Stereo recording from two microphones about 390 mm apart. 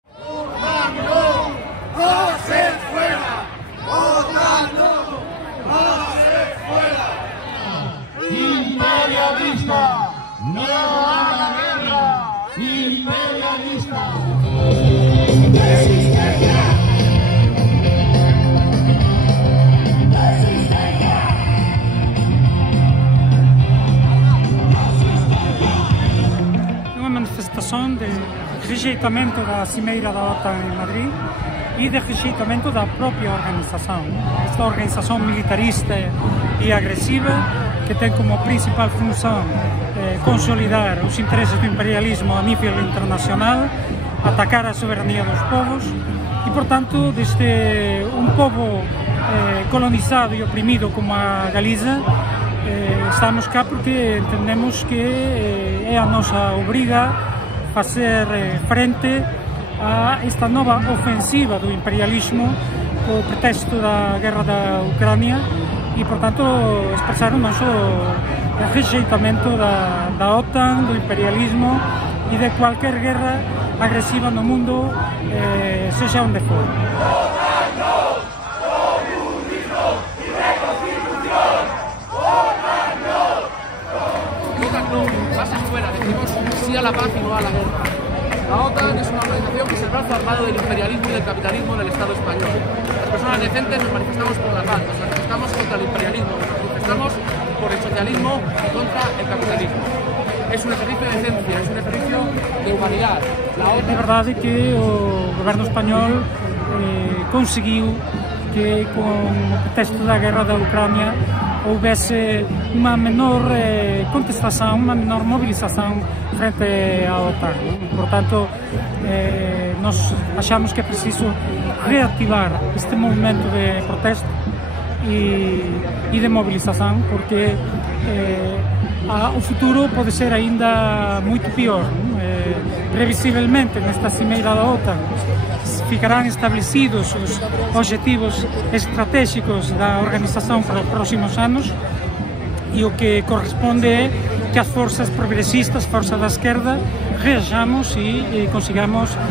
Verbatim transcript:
Imperialista, no a la guerra, imperialista. Resistencia. Resistencia. Unha manifestación de rexeitamento da cimeira da OTAN en Madrid e de rexeitamento da propia organización. Esta organización militarista e agresiva que ten como principal función eh, consolidar os intereses do imperialismo a nível internacional, atacar a soberanía dos povos e, por tanto, desde un povo eh, colonizado e oprimido como a Galiza, eh, estamos cá porque entendemos que eh, é a nosa obriga facer eh, frente a esta nova ofensiva do imperialismo co pretexto da guerra da Ucrania e, por tanto, expresar o noso rexeitamento da, da OTAN, do imperialismo e de cualquier guerra agresiva no mundo, eh, sexa onde for. OTAN no, pasa fuera, decimos sí a la paz y no a la guerra. La OTAN es una organización que es el brazo armado del imperialismo y del capitalismo en el Estado español. Las personas decentes nos manifestamos por la paz, nos manifestamos contra el imperialismo, nos manifestamos por el socialismo y contra el capitalismo. Es un ejercicio de decencia, es un ejercicio de humanidad. La OTAN... É verdade que o goberno español eh, conseguiu que con o pretexto da guerra da Ucrania houvese unha menor eh, contestación, unha menor movilización frente á OTAN. Por tanto, eh, nos achamos que é preciso reactivar este movimento de protesto e, e de movilización, porque eh, a, o futuro pode ser aínda moito pior. Eh, previsivelmente, nesta cimeira da OTAN, ficarán establecidos os objetivos estratégicos da organización para os próximos anos e o que corresponde é que as forzas progresistas, forzas da esquerda, reajamos e, e consigamos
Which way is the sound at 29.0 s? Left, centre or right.
Centre.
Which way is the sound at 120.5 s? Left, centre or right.
Centre.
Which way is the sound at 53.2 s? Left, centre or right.
Centre.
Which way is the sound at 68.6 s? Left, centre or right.
Centre.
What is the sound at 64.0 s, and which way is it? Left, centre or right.
Speech, centre.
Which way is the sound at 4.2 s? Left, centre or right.
Centre.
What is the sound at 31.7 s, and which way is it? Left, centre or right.
A man's voice, centre.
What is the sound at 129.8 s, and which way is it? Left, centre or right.
Speech, centre.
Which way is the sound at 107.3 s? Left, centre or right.
Centre.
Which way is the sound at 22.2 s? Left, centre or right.
Centre.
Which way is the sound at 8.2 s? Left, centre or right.
Centre.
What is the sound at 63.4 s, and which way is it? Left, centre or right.
Speech, centre.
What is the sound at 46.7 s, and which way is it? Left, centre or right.
Speech, centre.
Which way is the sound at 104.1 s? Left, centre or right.
Centre.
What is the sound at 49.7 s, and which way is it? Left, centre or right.
Speech, centre.